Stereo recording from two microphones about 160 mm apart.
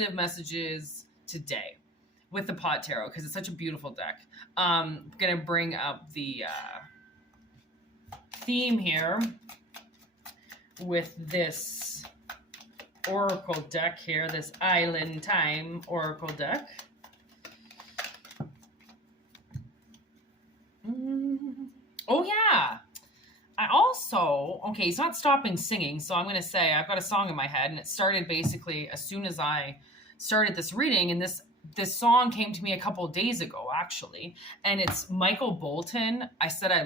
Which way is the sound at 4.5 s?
40° left (ahead or behind).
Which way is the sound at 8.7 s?
35° left (ahead or behind).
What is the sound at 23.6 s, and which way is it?
Speech, 35° left (ahead or behind).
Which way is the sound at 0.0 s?
40° left (ahead or behind).